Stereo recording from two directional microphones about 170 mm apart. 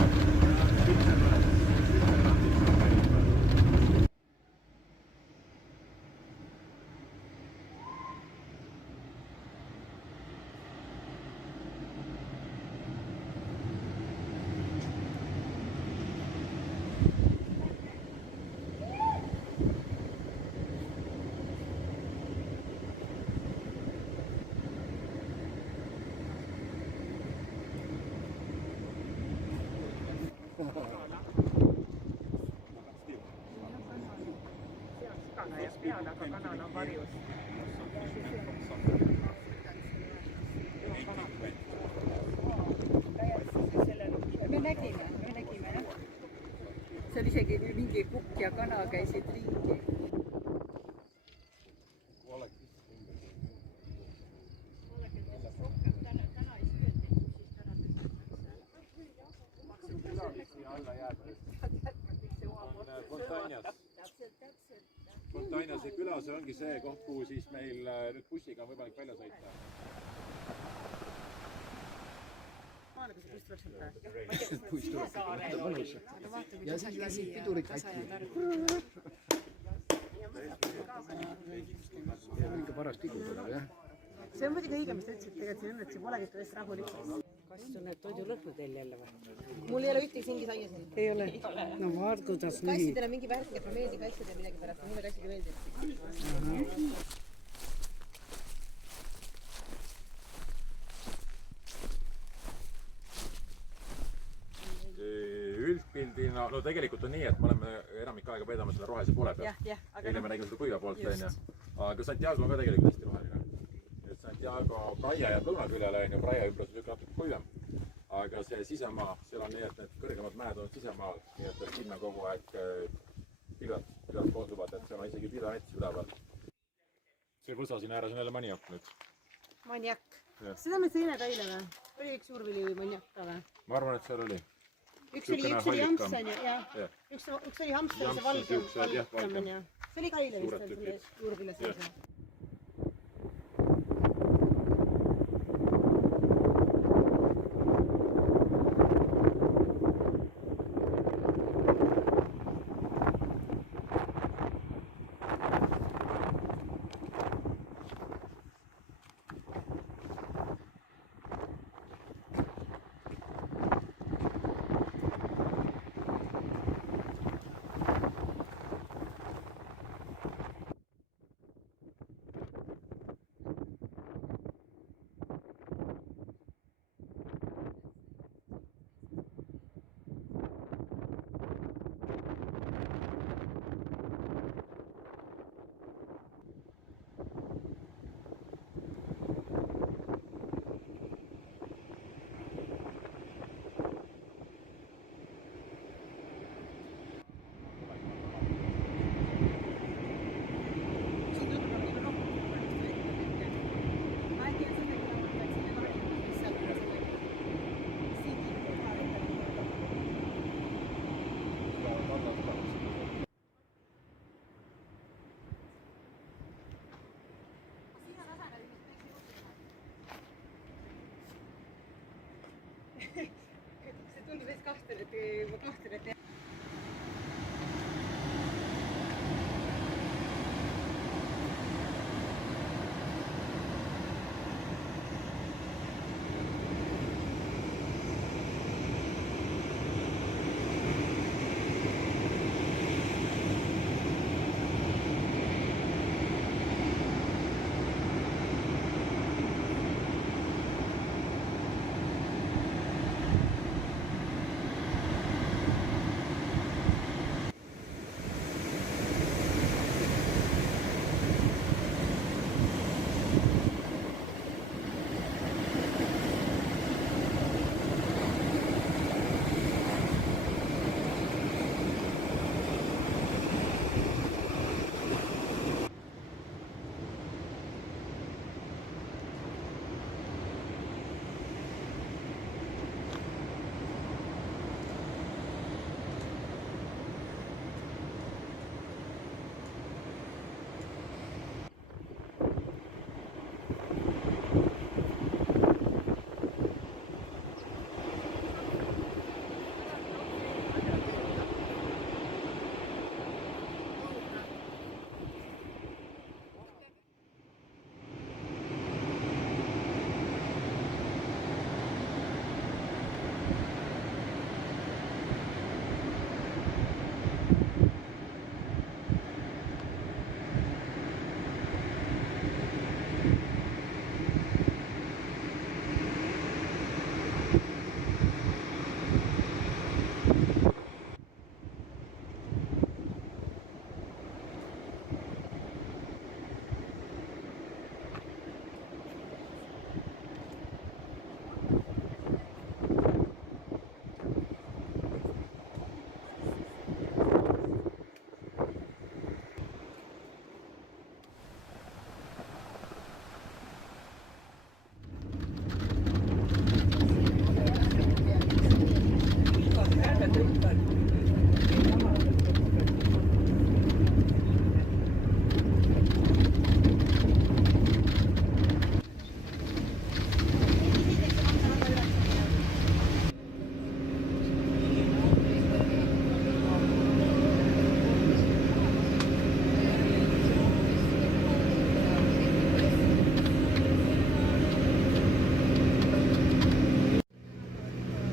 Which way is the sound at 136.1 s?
40° left (ahead or behind).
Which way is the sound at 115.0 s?
40° left (ahead or behind).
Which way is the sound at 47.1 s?
70° left (ahead or behind).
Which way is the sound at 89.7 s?
25° right (ahead or behind).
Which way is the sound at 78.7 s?
60° right (ahead or behind).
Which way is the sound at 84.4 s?
15° right (ahead or behind).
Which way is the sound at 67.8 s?
55° left (ahead or behind).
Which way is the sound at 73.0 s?
90° right.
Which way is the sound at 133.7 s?
60° left (ahead or behind).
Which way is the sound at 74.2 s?
35° right (ahead or behind).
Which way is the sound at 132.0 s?
15° left (ahead or behind).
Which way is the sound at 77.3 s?
30° right (ahead or behind).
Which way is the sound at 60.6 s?
Centre (ahead or behind).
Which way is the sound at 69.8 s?
Centre (ahead or behind).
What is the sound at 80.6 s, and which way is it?
Chop, 45° right (ahead or behind).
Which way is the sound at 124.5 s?
15° left (ahead or behind).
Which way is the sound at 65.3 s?
45° left (ahead or behind).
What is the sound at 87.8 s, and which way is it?
Speech, 30° left (ahead or behind).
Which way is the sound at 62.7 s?
30° left (ahead or behind).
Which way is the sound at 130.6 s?
15° right (ahead or behind).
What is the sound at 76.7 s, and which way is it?
Speech, 50° right (ahead or behind).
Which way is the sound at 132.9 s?
35° left (ahead or behind).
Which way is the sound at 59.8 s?
20° left (ahead or behind).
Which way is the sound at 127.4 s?
60° right (ahead or behind).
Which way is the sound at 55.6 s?
35° left (ahead or behind).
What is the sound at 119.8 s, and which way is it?
Speech, 30° left (ahead or behind).